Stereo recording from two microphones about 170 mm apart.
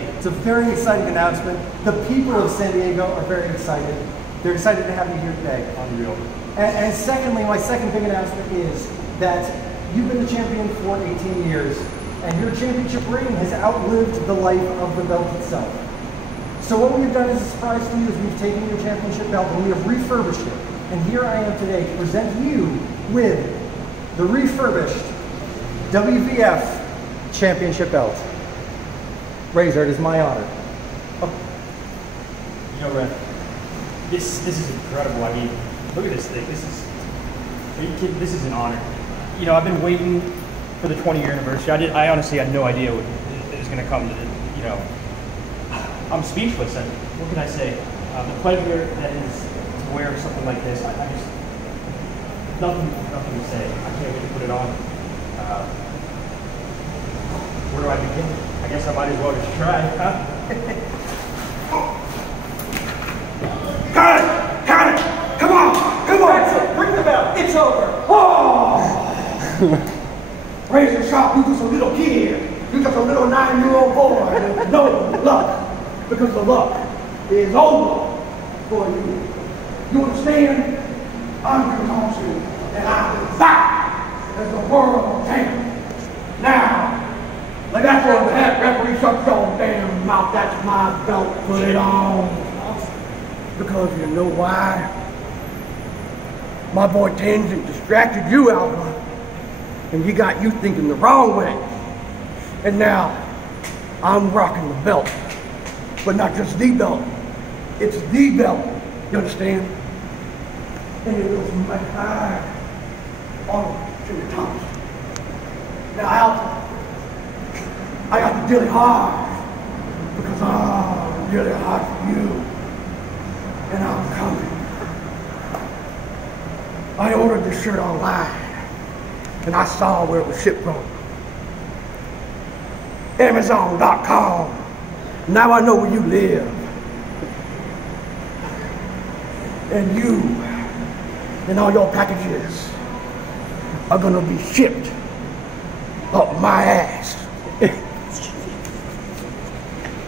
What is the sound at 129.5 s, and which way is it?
A man's voice, 10° right (ahead or behind).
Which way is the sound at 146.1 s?
5° right (ahead or behind).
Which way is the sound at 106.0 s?
Centre (ahead or behind).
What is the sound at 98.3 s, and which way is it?
A man's voice, 10° left (ahead or behind).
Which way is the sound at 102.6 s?
Centre (ahead or behind).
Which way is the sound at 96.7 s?
5° right (ahead or behind).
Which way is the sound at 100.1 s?
5° right (ahead or behind).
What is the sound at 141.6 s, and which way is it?
A man's voice, 20° left (ahead or behind).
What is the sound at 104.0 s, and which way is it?
A man's voice, 10° right (ahead or behind).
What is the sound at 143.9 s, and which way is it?
A man's voice, 15° right (ahead or behind).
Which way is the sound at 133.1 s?
Centre (ahead or behind).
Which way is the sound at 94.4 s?
Centre (ahead or behind).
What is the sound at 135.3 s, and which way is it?
A man's voice, 10° left (ahead or behind).